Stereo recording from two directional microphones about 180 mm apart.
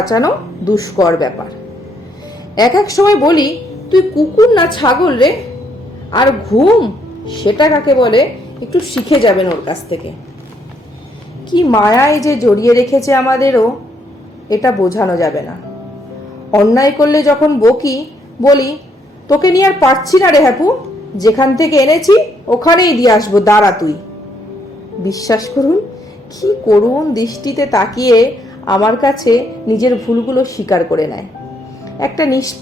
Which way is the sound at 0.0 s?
20° left (ahead or behind).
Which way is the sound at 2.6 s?
20° left (ahead or behind).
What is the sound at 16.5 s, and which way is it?
A woman's voice, 20° left (ahead or behind).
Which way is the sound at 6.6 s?
30° left (ahead or behind).